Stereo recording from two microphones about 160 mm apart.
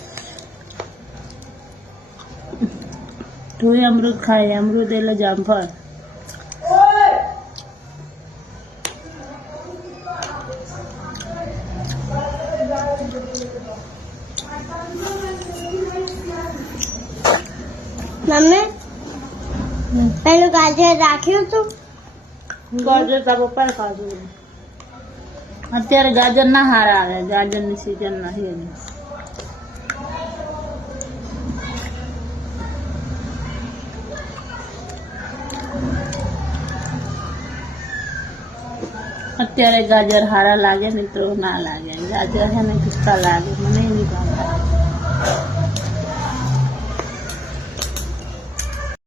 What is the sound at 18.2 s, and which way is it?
A woman's voice, 10° right (ahead or behind).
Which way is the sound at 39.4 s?
15° right (ahead or behind).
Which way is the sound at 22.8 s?
15° right (ahead or behind).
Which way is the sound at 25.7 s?
15° right (ahead or behind).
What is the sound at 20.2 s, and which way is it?
A woman's voice, 10° right (ahead or behind).